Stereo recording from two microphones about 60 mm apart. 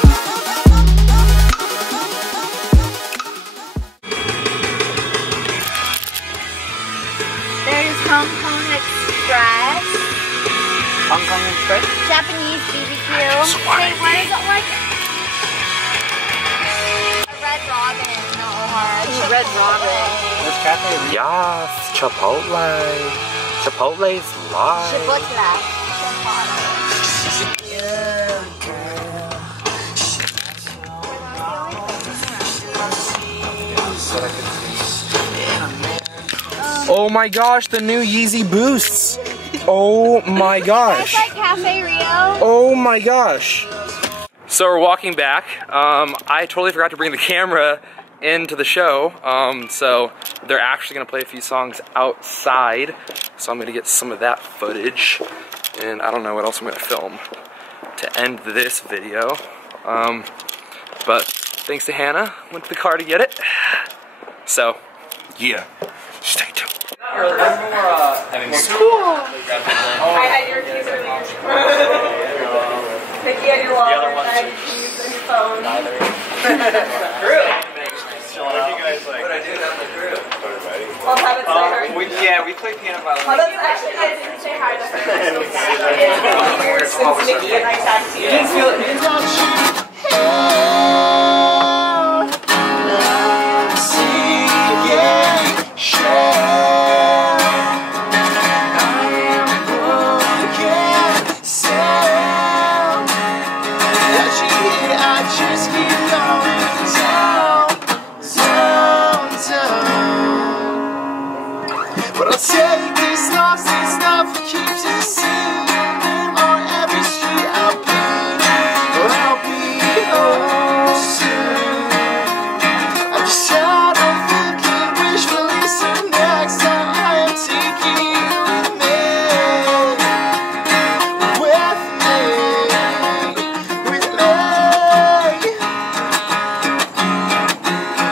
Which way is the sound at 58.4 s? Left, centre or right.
Centre.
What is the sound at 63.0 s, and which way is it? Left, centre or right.
Speech, centre.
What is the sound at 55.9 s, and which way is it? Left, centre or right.
Speech, centre.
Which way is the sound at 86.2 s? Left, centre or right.
Left.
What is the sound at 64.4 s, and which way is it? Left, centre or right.
Speech, centre.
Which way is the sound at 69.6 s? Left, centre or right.
Left.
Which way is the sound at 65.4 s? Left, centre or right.
Right.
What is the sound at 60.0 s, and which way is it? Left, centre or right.
Speech, centre.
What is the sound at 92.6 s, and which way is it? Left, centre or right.
Music, centre.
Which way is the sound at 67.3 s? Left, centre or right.
Left.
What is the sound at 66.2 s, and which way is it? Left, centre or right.
Speech, centre.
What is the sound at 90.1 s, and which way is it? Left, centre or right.
Music, centre.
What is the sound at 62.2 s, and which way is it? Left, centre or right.
Speech, centre.